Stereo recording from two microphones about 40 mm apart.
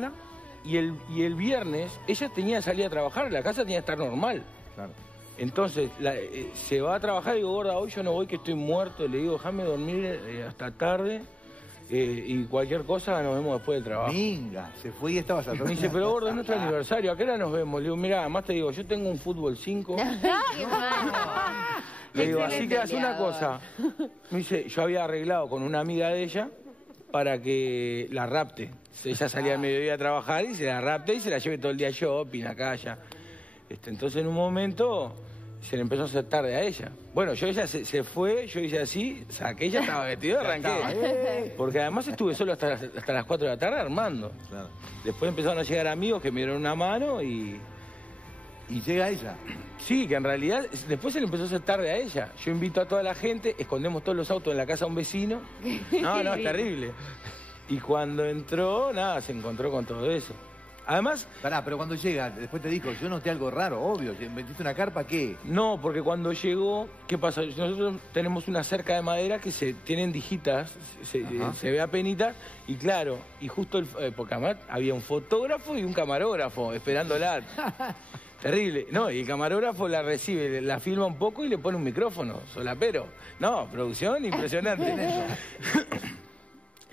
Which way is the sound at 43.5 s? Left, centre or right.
Left.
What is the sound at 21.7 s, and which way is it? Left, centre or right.
A man's voice, left.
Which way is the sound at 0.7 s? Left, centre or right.
Left.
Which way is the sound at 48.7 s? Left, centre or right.
Left.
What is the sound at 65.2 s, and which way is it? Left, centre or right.
Speech, left.